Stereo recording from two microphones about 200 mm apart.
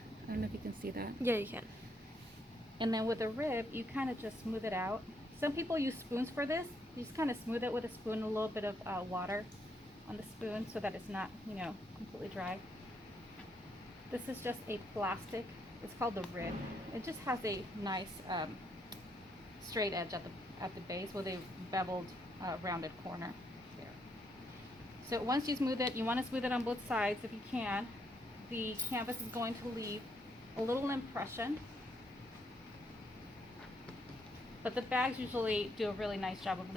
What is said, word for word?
I don't know if you can see that. Yeah, you can. And then with the rib, you kind of just smooth it out. Some people use spoons for this. You just kind of smooth it with a spoon, a little bit of uh, water on the spoon so that it's not, you know, completely dry. This is just a plastic. It's called the rib. It just has a nice um, straight edge at the at the base with a beveled, uh, rounded corner there. So once you smooth it, you want to smooth it on both sides if you can. The canvas is going to leave a little impression, but the bags usually do a really nice job of leaving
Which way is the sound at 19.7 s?
15° right (ahead or behind).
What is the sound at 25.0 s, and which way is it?
A woman's voice, 15° right (ahead or behind).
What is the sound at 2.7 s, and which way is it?
A woman's voice, 20° right (ahead or behind).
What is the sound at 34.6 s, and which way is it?
A woman's voice, 5° right (ahead or behind).